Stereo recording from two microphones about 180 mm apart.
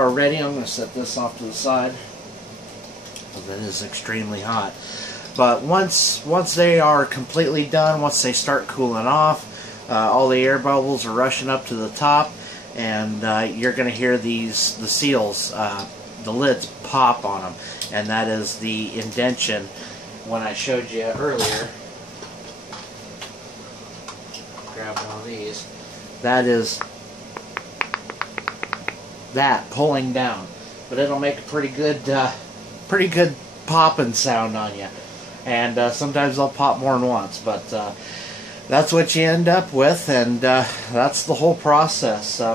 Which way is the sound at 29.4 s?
15° left (ahead or behind).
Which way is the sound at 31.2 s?
5° left (ahead or behind).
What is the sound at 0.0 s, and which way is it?
Speech, 20° left (ahead or behind).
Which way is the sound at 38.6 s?
10° left (ahead or behind).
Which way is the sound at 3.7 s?
15° left (ahead or behind).